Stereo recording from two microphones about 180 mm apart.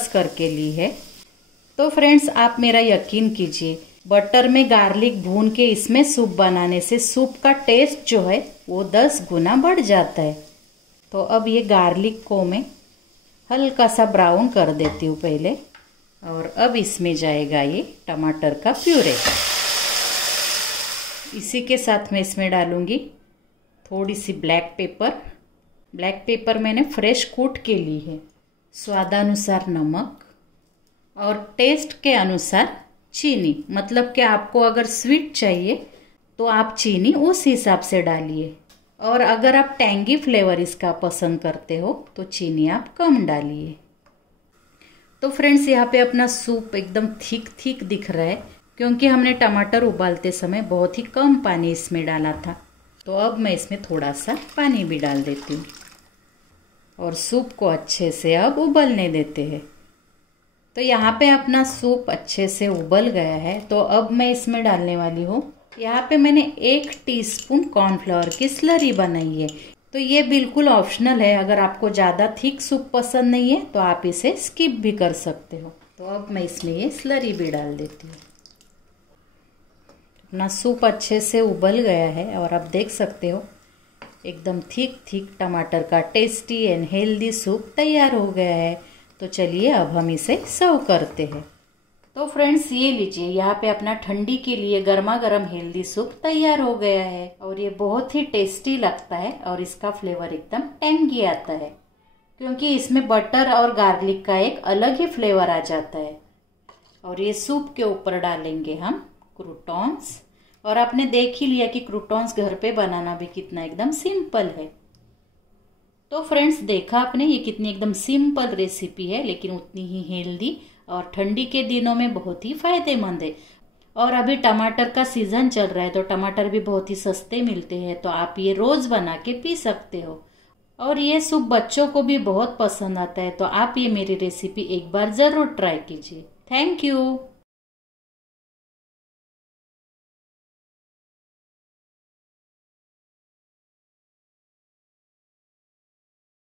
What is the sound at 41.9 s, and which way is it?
A woman's voice, 60° left (ahead or behind).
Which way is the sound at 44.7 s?
60° left (ahead or behind).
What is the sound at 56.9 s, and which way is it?
A woman's voice, 55° left (ahead or behind).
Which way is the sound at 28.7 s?
50° left (ahead or behind).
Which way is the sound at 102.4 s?
25° left (ahead or behind).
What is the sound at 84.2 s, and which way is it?
Speech, 50° left (ahead or behind).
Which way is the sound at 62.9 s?
60° left (ahead or behind).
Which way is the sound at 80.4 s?
55° left (ahead or behind).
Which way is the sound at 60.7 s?
60° left (ahead or behind).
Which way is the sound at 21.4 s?
50° left (ahead or behind).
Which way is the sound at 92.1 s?
25° left (ahead or behind).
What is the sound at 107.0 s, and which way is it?
A woman's voice, 40° left (ahead or behind).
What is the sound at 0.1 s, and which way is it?
A woman's voice, 55° left (ahead or behind).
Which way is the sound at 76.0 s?
60° left (ahead or behind).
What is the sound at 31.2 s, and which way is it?
A woman's voice, 60° left (ahead or behind).